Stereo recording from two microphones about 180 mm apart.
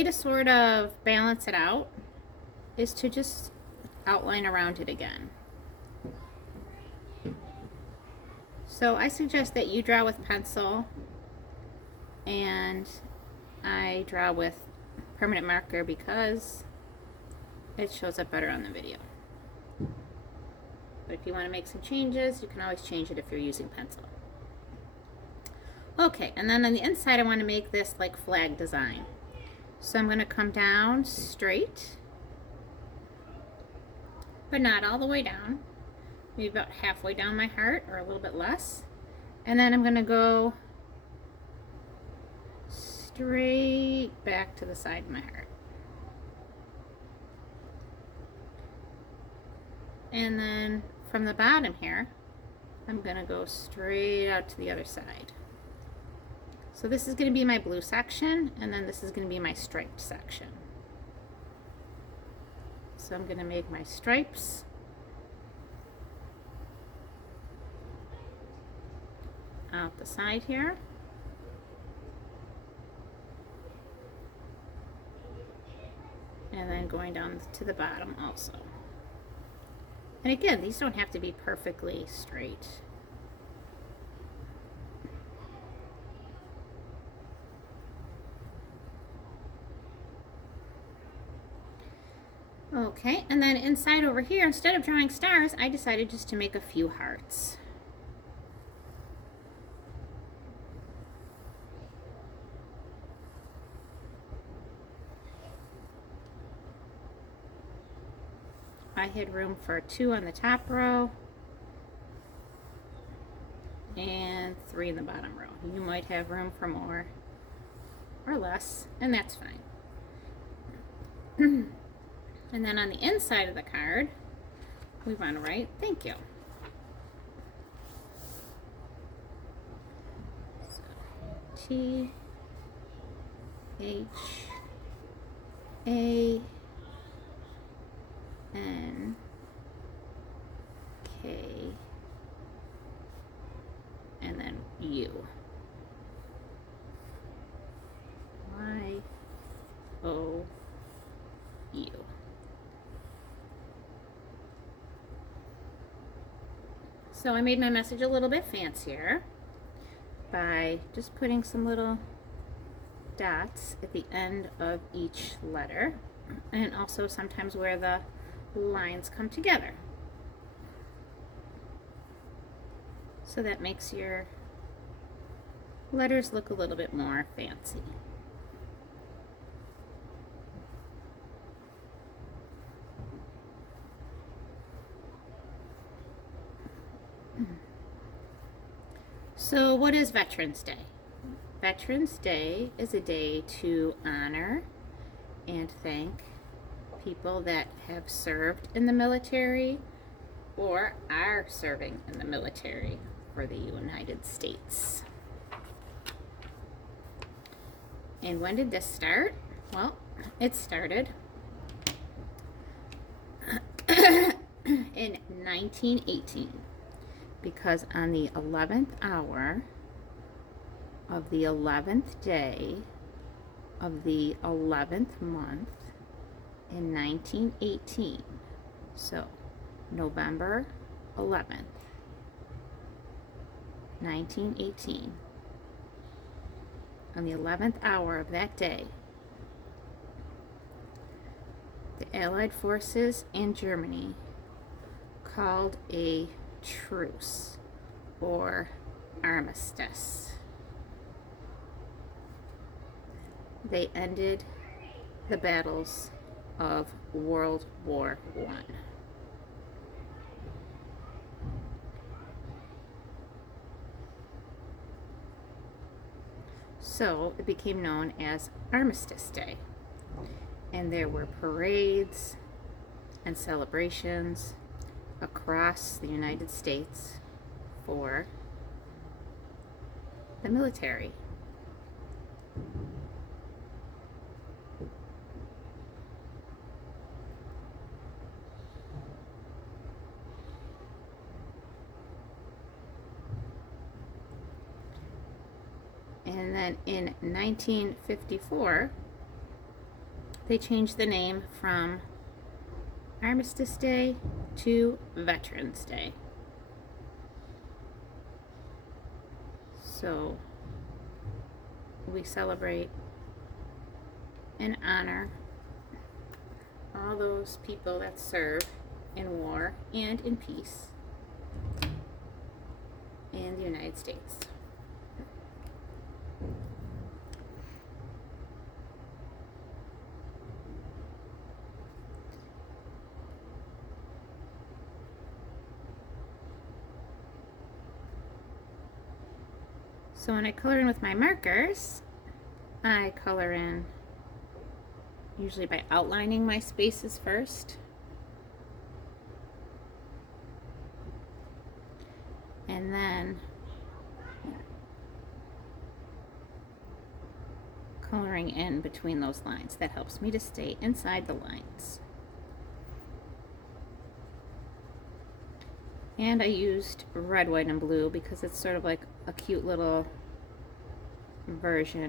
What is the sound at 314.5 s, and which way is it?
Speech, 75° left (ahead or behind).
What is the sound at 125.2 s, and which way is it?
A woman's voice, 70° left (ahead or behind).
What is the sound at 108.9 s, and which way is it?
Speech, 70° left (ahead or behind).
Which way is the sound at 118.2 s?
70° left (ahead or behind).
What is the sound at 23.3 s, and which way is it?
A woman's voice, 70° left (ahead or behind).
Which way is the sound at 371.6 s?
60° left (ahead or behind).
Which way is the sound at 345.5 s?
70° left (ahead or behind).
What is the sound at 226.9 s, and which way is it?
A woman's voice, 70° left (ahead or behind).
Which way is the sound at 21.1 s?
70° left (ahead or behind).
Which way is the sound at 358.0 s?
60° left (ahead or behind).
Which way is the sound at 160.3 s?
65° left (ahead or behind).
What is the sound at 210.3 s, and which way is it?
A woman's voice, 75° left (ahead or behind).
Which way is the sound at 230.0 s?
70° left (ahead or behind).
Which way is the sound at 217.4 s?
70° left (ahead or behind).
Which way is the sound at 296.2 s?
70° left (ahead or behind).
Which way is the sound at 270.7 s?
70° left (ahead or behind).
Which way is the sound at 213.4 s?
70° left (ahead or behind).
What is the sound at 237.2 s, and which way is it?
A woman's voice, 75° left (ahead or behind).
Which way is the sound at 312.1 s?
70° left (ahead or behind).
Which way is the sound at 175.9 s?
65° left (ahead or behind).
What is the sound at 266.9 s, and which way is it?
Speech, 70° left (ahead or behind).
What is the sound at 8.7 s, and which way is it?
Speech, 70° left (ahead or behind).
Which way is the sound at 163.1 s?
65° left (ahead or behind).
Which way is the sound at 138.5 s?
70° left (ahead or behind).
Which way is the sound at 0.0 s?
75° left (ahead or behind).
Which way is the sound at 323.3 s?
75° left (ahead or behind).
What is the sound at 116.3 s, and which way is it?
Speech, 70° left (ahead or behind).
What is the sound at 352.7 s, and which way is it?
Speech, 65° left (ahead or behind).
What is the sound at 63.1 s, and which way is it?
Speech, 75° left (ahead or behind).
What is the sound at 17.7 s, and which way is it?
Speech, 75° left (ahead or behind).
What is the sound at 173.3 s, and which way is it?
Speech, 70° left (ahead or behind).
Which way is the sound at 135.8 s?
70° left (ahead or behind).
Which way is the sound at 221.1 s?
75° left (ahead or behind).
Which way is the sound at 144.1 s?
75° left (ahead or behind).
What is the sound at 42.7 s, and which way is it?
A woman's voice, 70° left (ahead or behind).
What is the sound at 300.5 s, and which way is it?
A woman's voice, 75° left (ahead or behind).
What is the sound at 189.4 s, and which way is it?
A woman's voice, 70° left (ahead or behind).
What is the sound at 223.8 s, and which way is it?
A woman's voice, 75° left (ahead or behind).